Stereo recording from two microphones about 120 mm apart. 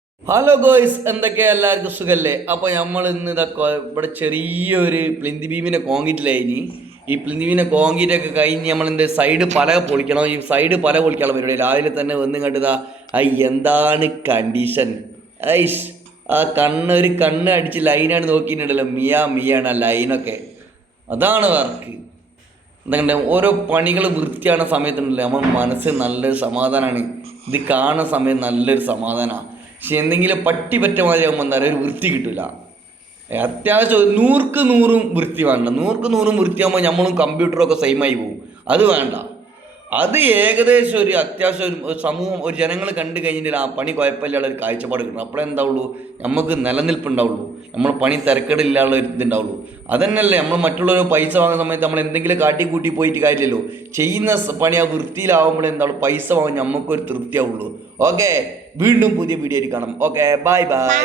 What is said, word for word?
Hello ഗോയ്സ്, എന്തൊക്കെയാ എല്ലാവർക്കും സുഖല്ലേ? അപ്പോൾ നമ്മൾ ഇന്ന് ഇതൊക്കെ ഇവിടെ ചെറിയൊരു പ്ലിന്തി ബീമിനെ കോങ്കിറ്റിലായിനി. ഈ പ്ലിന്തി ബീമിനെ കോങ്കിറ്റൊക്കെ കഴിഞ്ഞ് നമ്മളെന്ത് സൈഡ് പല പൊളിക്കണം. ഈ സൈഡ് പല പൊളിക്കാനുള്ള പരിപാടി രാവിലെ തന്നെ വന്ന് കണ്ടതാ. ഐ എന്താണ് കണ്ടീഷൻ! ഐസ് ആ കണ്ണ് ഒരു കണ്ണ് അടിച്ച് ലൈനാണ് നോക്കിയിട്ടുണ്ടല്ലോ. മിയാ മിയാണ് ആ ലൈനൊക്കെ. അതാണ് വർക്ക്. എന്താ ഓരോ പണികൾ വൃത്തിയാണ സമയത്തുണ്ടല്ലോ നമ്മൾ മനസ്സ് നല്ലൊരു സമാധാനമാണ്. ഇത് കാണുന്ന സമയം നല്ലൊരു സമാധാനമാണ്. പക്ഷെ എന്തെങ്കിലും പട്ടി പറ്റ മാതിരി ആകുമ്പോൾ എന്താ പറയുക, ഒരു വൃത്തി കിട്ടില്ല. അത്യാവശ്യം നൂർക്ക് നൂറും വൃത്തി വേണ്ട. നൂർക്ക് നൂറും വൃത്തിയാകുമ്പോൾ നമ്മളും കമ്പ്യൂട്ടറൊക്കെ സെയിമായി പോകും. അത് വേണ്ട. അത് ഏകദേശം ഒരു അത്യാവശ്യം ഒരു സമൂഹം ഒരു ജനങ്ങൾ കണ്ടു കഴിഞ്ഞിട്ട് ആ പണി കുഴപ്പമില്ലാത്ത ഒരു കാഴ്ചപ്പാട് കിട്ടണം. അപ്പോഴേ എന്താവുള്ളൂ, നമുക്ക് നിലനിൽപ്പുണ്ടാവുള്ളൂ. നമ്മൾ പണി തിരക്കേടില്ലാനുള്ള ഒരു ഇതുണ്ടാവുള്ളൂ. അതന്നെയല്ലേ നമ്മൾ മറ്റുള്ളവർ പൈസ വാങ്ങുന്ന സമയത്ത് നമ്മൾ എന്തെങ്കിലും കാട്ടി കൂട്ടി പോയിട്ട് കാര്യമില്ലല്ലോ. ചെയ്യുന്ന പണി ആ വൃത്തിയിലാവുമ്പോഴേ എന്താവുള്ളൂ, പൈസ വാങ്ങാൻ നമുക്കൊരു തൃപ്തിയാവുള്ളൂ. ഓക്കെ, വീണ്ടും പുതിയ വീഡിയോയിൽ കാണാം. Okay, bye bye.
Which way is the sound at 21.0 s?
15° right (ahead or behind).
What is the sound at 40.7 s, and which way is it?
A man's voice, 15° right (ahead or behind).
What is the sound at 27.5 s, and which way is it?
A man's voice, 15° right (ahead or behind).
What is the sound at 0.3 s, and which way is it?
A man's voice, 20° right (ahead or behind).